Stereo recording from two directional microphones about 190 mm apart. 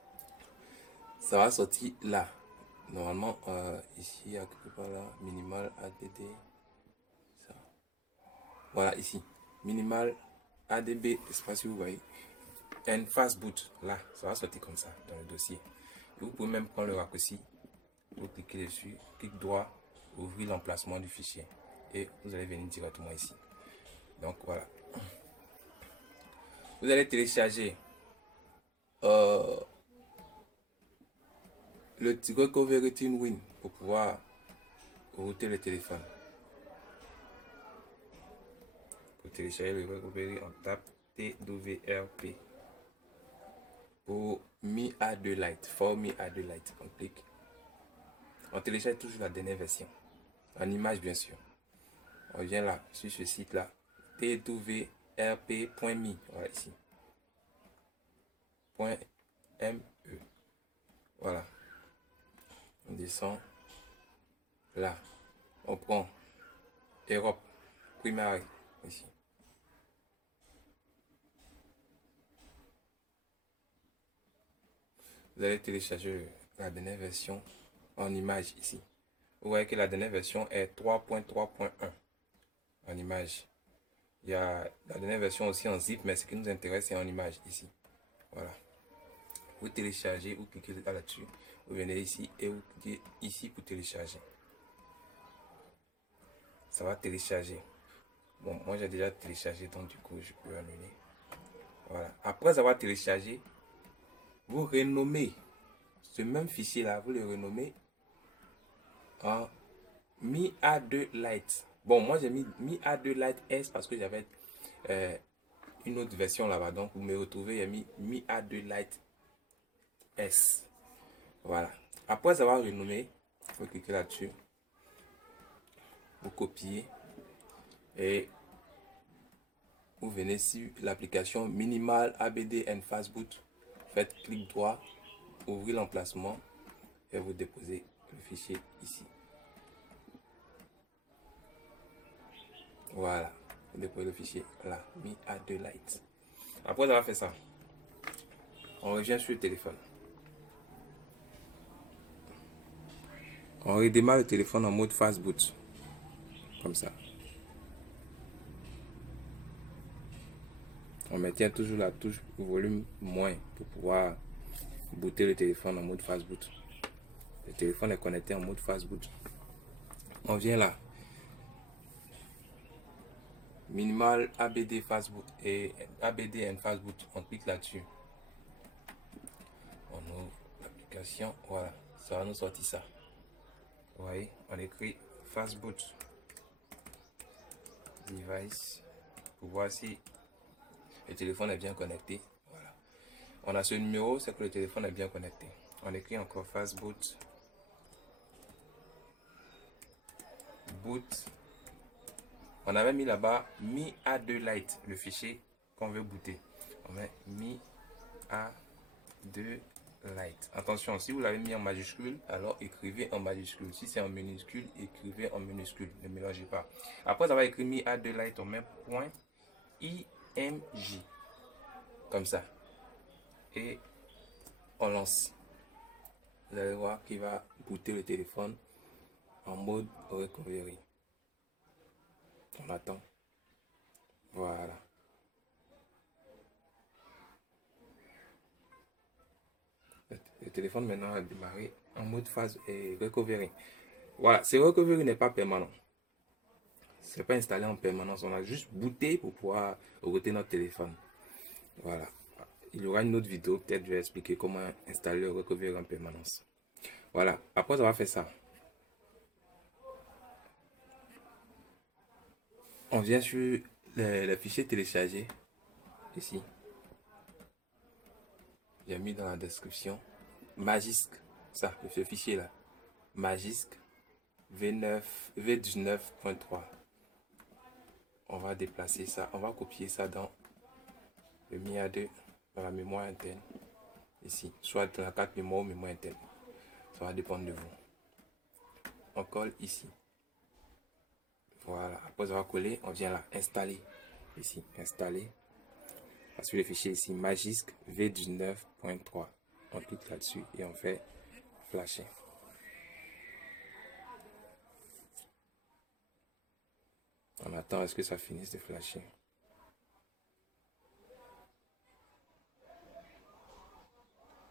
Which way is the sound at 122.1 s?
40° right (ahead or behind).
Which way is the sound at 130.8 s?
35° right (ahead or behind).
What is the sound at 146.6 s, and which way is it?
Speech, 35° right (ahead or behind).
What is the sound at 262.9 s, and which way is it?
Speech, 40° right (ahead or behind).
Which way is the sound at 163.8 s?
50° right (ahead or behind).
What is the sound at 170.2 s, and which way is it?
Speech, 45° right (ahead or behind).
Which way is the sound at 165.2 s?
45° right (ahead or behind).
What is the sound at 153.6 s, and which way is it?
Speech, 50° right (ahead or behind).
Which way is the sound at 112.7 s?
30° right (ahead or behind).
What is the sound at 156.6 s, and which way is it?
Speech, 50° right (ahead or behind).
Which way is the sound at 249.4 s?
45° right (ahead or behind).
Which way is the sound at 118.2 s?
35° right (ahead or behind).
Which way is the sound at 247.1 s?
45° right (ahead or behind).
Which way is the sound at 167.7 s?
50° right (ahead or behind).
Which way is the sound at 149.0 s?
25° right (ahead or behind).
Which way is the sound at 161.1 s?
50° right (ahead or behind).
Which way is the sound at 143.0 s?
40° right (ahead or behind).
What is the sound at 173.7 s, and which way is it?
A man's voice, 40° right (ahead or behind).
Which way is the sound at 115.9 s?
40° right (ahead or behind).